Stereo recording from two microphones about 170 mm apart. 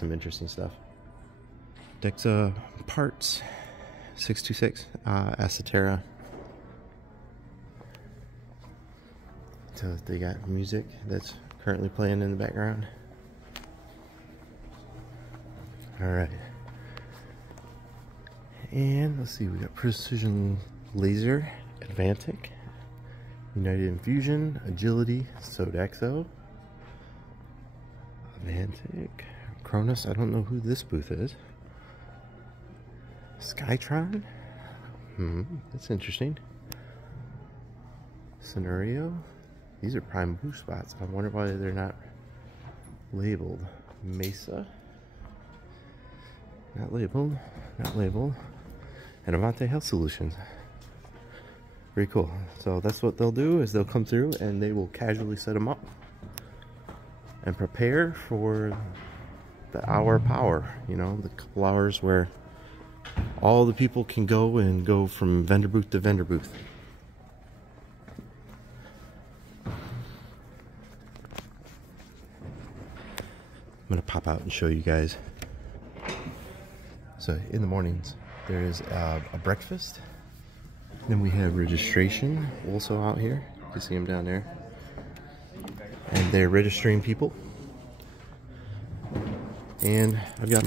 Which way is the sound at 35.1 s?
5° right (ahead or behind).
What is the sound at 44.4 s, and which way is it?
Speech, 30° right (ahead or behind).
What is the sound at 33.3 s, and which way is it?
Speech, 20° right (ahead or behind).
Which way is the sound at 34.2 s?
20° right (ahead or behind).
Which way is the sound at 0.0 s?
35° right (ahead or behind).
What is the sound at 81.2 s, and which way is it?
Speech, 20° right (ahead or behind).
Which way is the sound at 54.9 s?
15° right (ahead or behind).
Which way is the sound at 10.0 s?
25° right (ahead or behind).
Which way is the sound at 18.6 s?
15° right (ahead or behind).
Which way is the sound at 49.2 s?
10° right (ahead or behind).